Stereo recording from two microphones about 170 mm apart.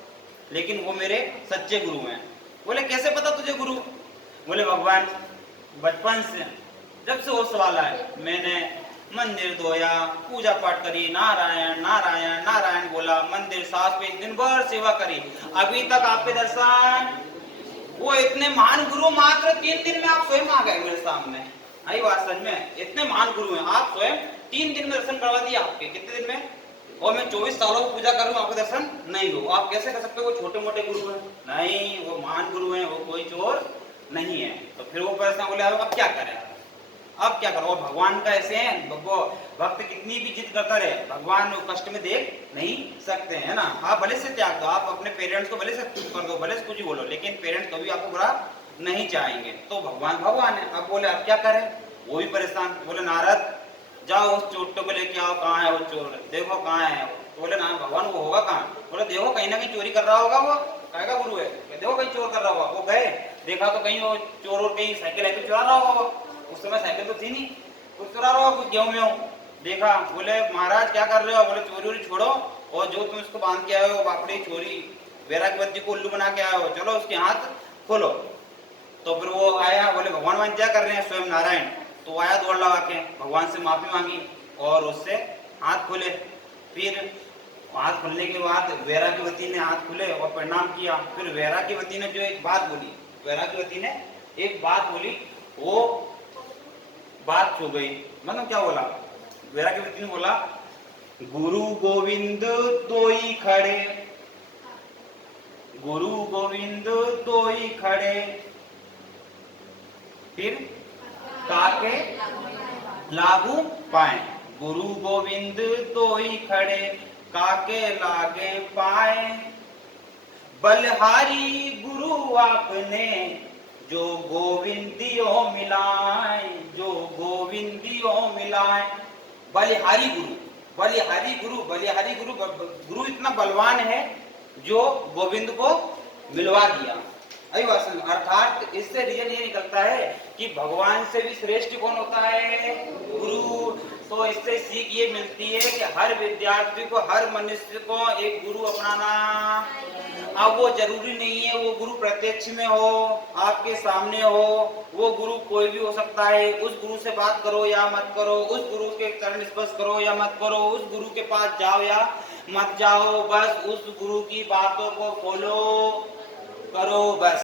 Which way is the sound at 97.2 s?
10° left (ahead or behind).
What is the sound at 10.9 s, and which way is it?
Music, 5° right (ahead or behind).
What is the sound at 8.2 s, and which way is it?
Music, centre (ahead or behind).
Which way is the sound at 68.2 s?
15° right (ahead or behind).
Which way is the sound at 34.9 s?
5° left (ahead or behind).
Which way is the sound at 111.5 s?
10° right (ahead or behind).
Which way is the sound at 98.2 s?
15° left (ahead or behind).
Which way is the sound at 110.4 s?
Centre (ahead or behind).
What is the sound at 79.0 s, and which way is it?
A man's voice, 5° right (ahead or behind).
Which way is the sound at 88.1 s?
20° right (ahead or behind).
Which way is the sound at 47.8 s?
Centre (ahead or behind).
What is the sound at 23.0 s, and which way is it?
Music, 5° left (ahead or behind).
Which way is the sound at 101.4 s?
20° right (ahead or behind).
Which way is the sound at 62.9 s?
20° left (ahead or behind).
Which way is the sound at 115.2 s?
5° left (ahead or behind).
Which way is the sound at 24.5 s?
5° left (ahead or behind).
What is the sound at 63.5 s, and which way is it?
A man's voice, 10° left (ahead or behind).